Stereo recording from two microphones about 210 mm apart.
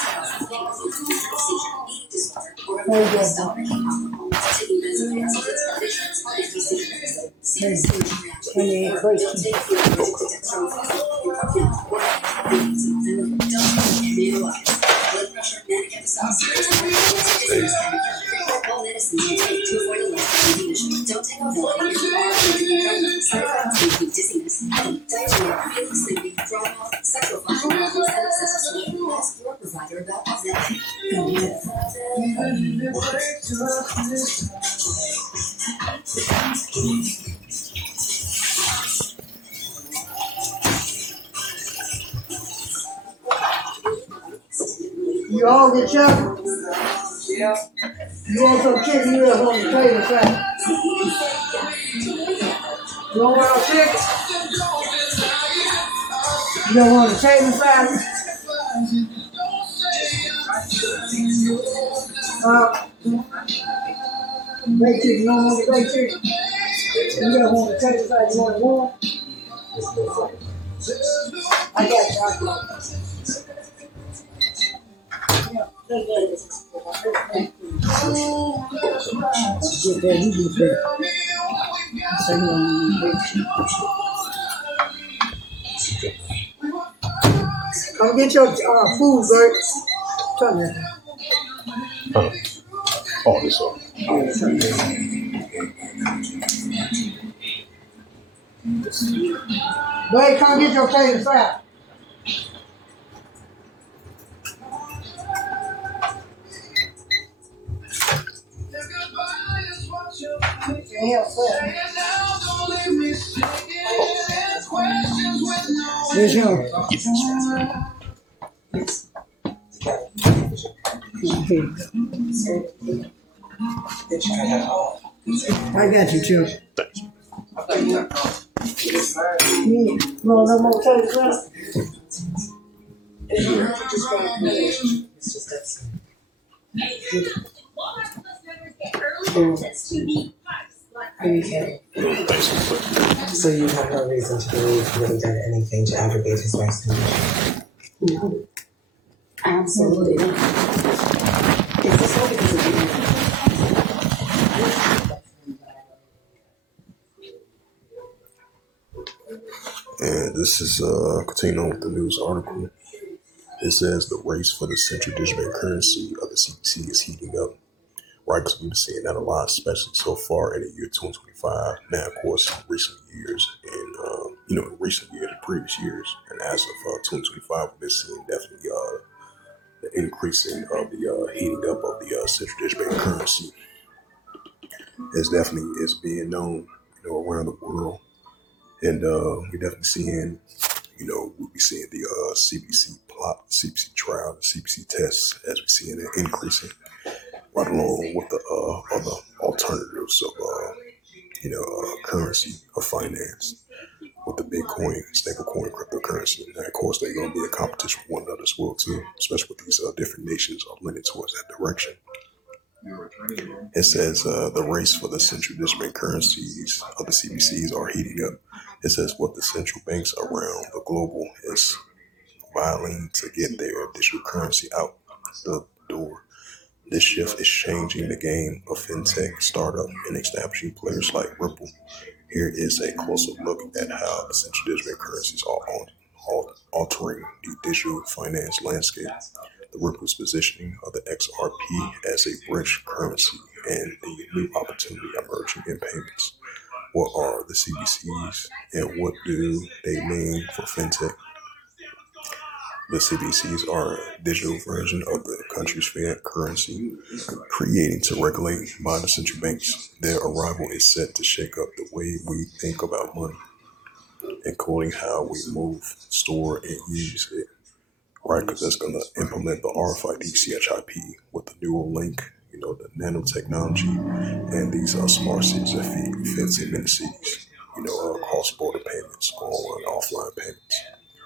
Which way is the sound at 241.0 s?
5° right (ahead or behind).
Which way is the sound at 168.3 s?
15° right (ahead or behind).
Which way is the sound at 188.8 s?
10° right (ahead or behind).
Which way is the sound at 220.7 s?
15° right (ahead or behind).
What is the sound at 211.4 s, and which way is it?
Speech, centre (ahead or behind).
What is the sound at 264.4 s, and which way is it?
Speech, centre (ahead or behind).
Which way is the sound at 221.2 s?
5° right (ahead or behind).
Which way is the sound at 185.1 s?
15° right (ahead or behind).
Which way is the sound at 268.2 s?
10° right (ahead or behind).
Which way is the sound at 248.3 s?
5° right (ahead or behind).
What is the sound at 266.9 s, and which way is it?
Speech, centre (ahead or behind).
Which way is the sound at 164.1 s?
15° right (ahead or behind).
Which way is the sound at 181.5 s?
10° right (ahead or behind).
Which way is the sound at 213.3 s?
10° right (ahead or behind).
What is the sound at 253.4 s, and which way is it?
Speech, 10° right (ahead or behind).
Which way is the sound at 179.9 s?
Centre (ahead or behind).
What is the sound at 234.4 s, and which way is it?
Speech, 10° right (ahead or behind).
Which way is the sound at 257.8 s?
10° right (ahead or behind).